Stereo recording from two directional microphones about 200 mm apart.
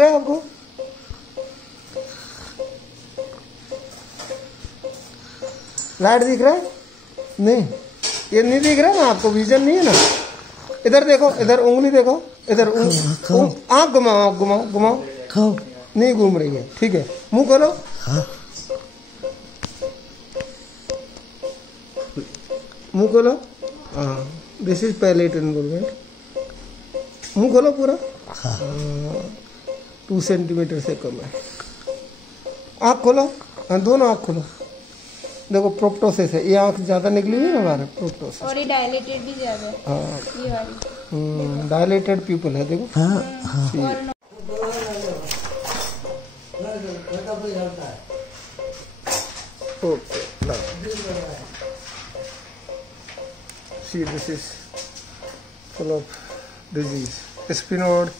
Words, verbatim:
yangu. Light दिख रहा है? नहीं, ये नहीं दिख रहा ना आपको, विजन नहीं है ना। इधर देखो, इधर उंगली देखो, इधर आँख घुमाओ, घुमाओ घुमाओ, नहीं घूम रही है, ठीक है। मुंह खोलो, मुंह खोलो, हाँ, दिस इज पैलेट इन्वॉल्वमेंट। मुंह खोलो पूरा, टू सेंटीमीटर से कम है। आँख खोलो, हाँ दोनों आँख खोलो, देखो प्रोप्टोसिस है, ये आँख ज्यादा निकली हुई है ना बाहर, प्रोप्टोसिस। और ये डायलेटेड भी ज्यादा है, हाँ ये वाली, हम्म डायलेटेड पीपल है, देखो। हाँ हाँ okay, see this is full of disease, spinod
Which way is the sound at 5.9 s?
10° left (ahead or behind).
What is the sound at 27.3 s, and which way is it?
Speech, centre (ahead or behind).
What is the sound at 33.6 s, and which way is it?
Speech, 10° left (ahead or behind).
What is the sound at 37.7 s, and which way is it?
Speech, 5° right (ahead or behind).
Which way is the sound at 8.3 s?
10° left (ahead or behind).